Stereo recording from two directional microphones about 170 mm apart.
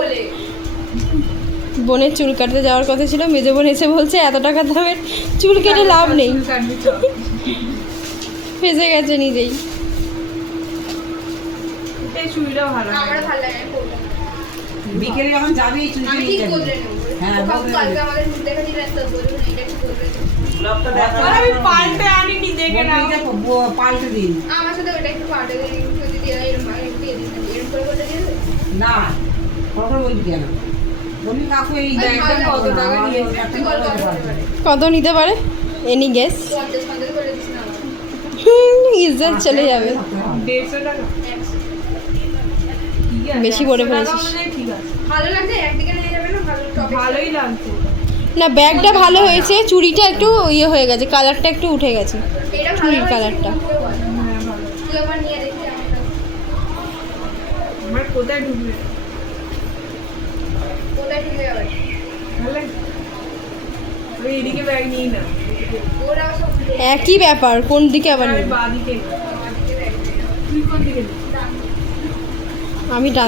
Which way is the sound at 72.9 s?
35° left (ahead or behind).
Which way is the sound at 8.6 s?
40° left (ahead or behind).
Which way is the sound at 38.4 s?
40° left (ahead or behind).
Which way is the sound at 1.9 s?
40° left (ahead or behind).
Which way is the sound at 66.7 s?
50° left (ahead or behind).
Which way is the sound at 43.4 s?
45° left (ahead or behind).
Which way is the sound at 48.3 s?
40° left (ahead or behind).